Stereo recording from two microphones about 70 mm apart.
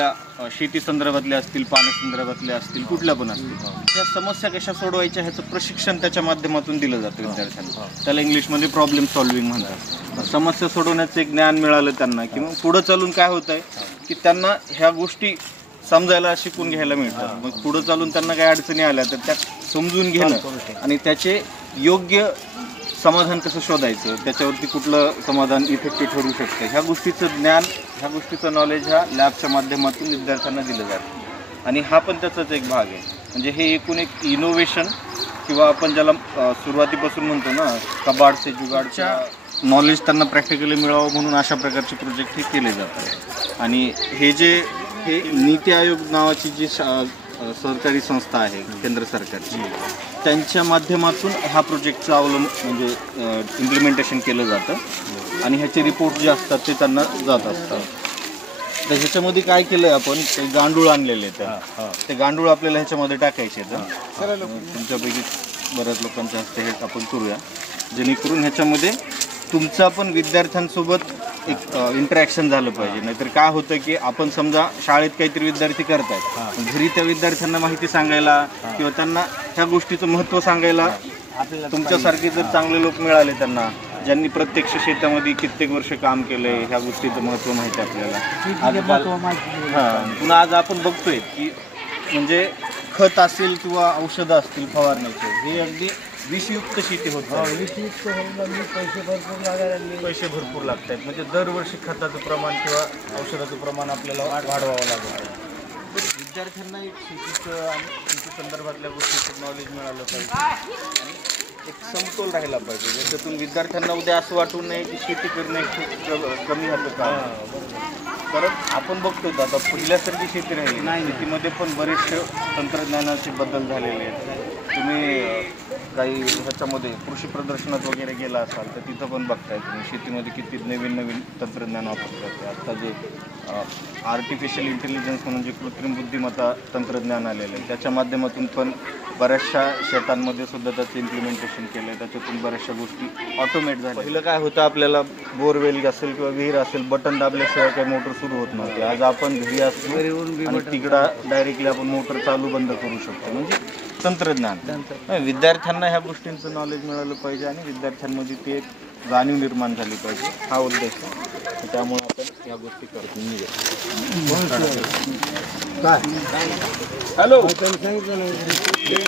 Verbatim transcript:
शेती संदर्भातले असतील, पाणी संदर्भातले असतील, कुठल्या पण असतील, त्या समस्या कशा सोडवायच्या ह्याचं प्रशिक्षण त्याच्या माध्यमातून दिलं जातं विद्यार्थ्यांना. त्याला इंग्लिशमध्ये प्रॉब्लेम सॉल्व्हिंग म्हणतात. समस्या सोडवण्याचं एक ज्ञान मिळालं त्यांना की मग पुढं चालून काय होत आहे की त्यांना ह्या गोष्टी समजायला, शिकून घ्यायला मिळतात. मग पुढं चालून त्यांना काही अडचणी आल्या तर त्या समजून घेणं आणि त्याचे योग्य समाधान कसं शोधायचं, त्याच्यावरती कुठलं समाधान इफेक्टिव्ह ठरू शकतं, ह्या गोष्टीचं ज्ञान, ह्या गोष्टीचं नॉलेज ह्या लॅबच्या माध्यमातून विद्यार्थ्यांना दिलं जातं. आणि हा पण त्याचाच एक भाग आहे. म्हणजे हे एकूण एक इनोव्हेशन किंवा आपण ज्याला सुरुवातीपासून म्हणतो ना कबाड से जुगाडच्या नॉलेज त्यांना प्रॅक्टिकली मिळावं म्हणून अशा प्रकारचे प्रोजेक्ट हे केले जातात. आणि हे जे हे नीती आयोग नावाची जी सरकारी संस्था आहे केंद्र सरकारची, त्यांच्या माध्यमातून ह्या प्रोजेक्टचं अवलंब म्हणजे इम्प्लिमेंटेशन केलं जातं आणि ह्याचे रिपोर्ट जे असतात ते त्यांना जात असतात. तर ह्याच्यामध्ये काय केलं आहे आपण, ते गांडूळ आणलेले आहेत, ते गांडूळ आपल्याला ह्याच्यामध्ये टाकायचे आहेत. तुमच्यापैकी बऱ्याच लोकांच्या हस्ते हे आपण करूया, जेणेकरून ह्याच्यामध्ये तुमचं पण विद्यार्थ्यांसोबत एक इंटरॅक्शन झालं पाहिजे. नाहीतर काय होतं की आपण समजा शाळेत काहीतरी विद्यार्थी करत आहेत, घरी त्या विद्यार्थ्यांना माहिती सांगायला किंवा त्यांना ह्या गोष्टीचं महत्त्व सांगायला तुमच्यासारखे जर चांगले लोक मिळाले त्यांना, ज्यांनी प्रत्यक्ष शेतामध्ये कित्येक वर्ष काम केलंय, ह्या गोष्टीचं महत्त्व माहिती आपल्याला. हां, पुन्हा आज आपण बघतोय की म्हणजे खत असेल किंवा औषधं असतील फवारण्याचे, हे अगदी विषयुक्त शेती होत आहे. विषयुक्त पैसे भरपूर लागायला पैसे भरपूर लागत आहेत. म्हणजे दरवर्षी खताचं प्रमाण किंवा औषधाचं प्रमाण आपल्याला वाढवावं लागतं. विद्यार्थ्यांना एक शेतीचं आणि शेती संदर्भातल्या गोष्टीचं नॉलेज मिळालं पाहिजे आणि एक समतोल राहिला पाहिजे, ज्याच्यातून विद्यार्थ्यांना उद्या असं वाटू नये की शेती करणे खूप कमी होतं का. कारण आपण बघतोय आता पहिल्यासारखी शेती राहिली नाही, शेतीमध्ये पण बरेचसे तंत्रज्ञानाचे बदल झालेले आहेत. तुम्ही काही ह्याच्यामध्ये कृषी प्रदर्शनात वगैरे गेला असाल तर तिथं पण बघताय तुम्ही शेतीमध्ये किती नवीन नवीन तंत्रज्ञान वापरतात. आत्ता जे आर्टिफिशियल इंटेलिजन्स म्हणून जे कृत्रिम बुद्धिमत्ता तंत्रज्ञान आलेलं आहे, त्याच्या माध्यमातून पण बऱ्याचशा शेतांमध्ये सुद्धा त्याचं इम्प्लिमेंटेशन केलं आहे. त्याच्यातून बऱ्याचशा गोष्टी ऑटोमेट झाल्या. पहिलं काय होतं, आपल्याला बोरवेल असेल किंवा विहीर असेल, बटन दाबल्याशिवाय काही मोटर सुरू होत नव्हती. आज आपण घरी असतो आणि तिकडं डायरेक्टली आपण मोटर चालू बंद करू शकतो. म्हणजे तंत्रज्ञान. विद्यार्थ्यांना ह्या गोष्टींचं नॉलेज मिळालं पाहिजे आणि विद्यार्थ्यांमध्ये ते एक जाणीव निर्माण झाली पाहिजे, हा उद्देश आहे. त्यामुळे आपण या गोष्टी करतो. काय हॅलो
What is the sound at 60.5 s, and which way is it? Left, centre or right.
Speech, left.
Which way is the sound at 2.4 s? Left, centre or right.
Left.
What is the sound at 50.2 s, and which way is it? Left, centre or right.
Speech, left.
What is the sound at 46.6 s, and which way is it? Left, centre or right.
Speech, left.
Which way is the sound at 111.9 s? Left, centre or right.
Left.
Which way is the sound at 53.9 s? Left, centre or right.
Left.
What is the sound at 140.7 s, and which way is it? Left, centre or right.
Speech, centre.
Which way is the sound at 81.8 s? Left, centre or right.
Left.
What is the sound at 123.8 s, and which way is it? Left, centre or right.
Speech, left.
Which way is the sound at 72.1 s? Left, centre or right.
Left.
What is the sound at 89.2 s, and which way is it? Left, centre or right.
Speech, left.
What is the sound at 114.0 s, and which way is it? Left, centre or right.
Speech, left.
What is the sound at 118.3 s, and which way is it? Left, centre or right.
Speech, centre.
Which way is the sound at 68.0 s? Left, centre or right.
Left.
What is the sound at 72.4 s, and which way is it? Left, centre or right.
Speech, left.